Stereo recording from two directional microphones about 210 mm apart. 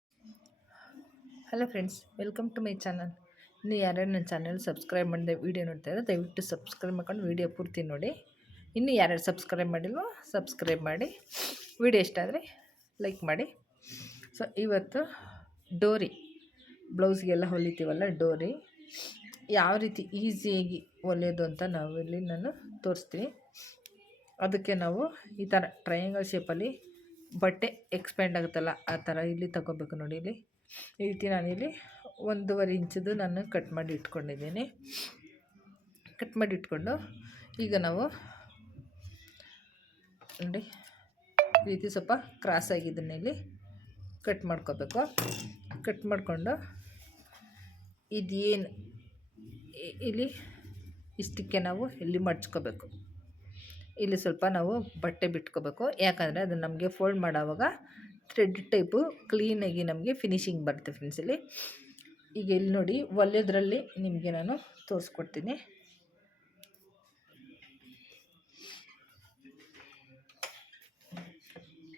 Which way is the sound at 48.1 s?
10° left (ahead or behind).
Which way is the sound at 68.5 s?
20° left (ahead or behind).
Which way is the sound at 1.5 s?
Centre (ahead or behind).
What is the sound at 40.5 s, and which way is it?
Speech, 20° left (ahead or behind).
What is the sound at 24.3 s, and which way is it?
Speech, 10° left (ahead or behind).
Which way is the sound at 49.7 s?
10° left (ahead or behind).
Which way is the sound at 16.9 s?
15° left (ahead or behind).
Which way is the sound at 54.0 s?
10° left (ahead or behind).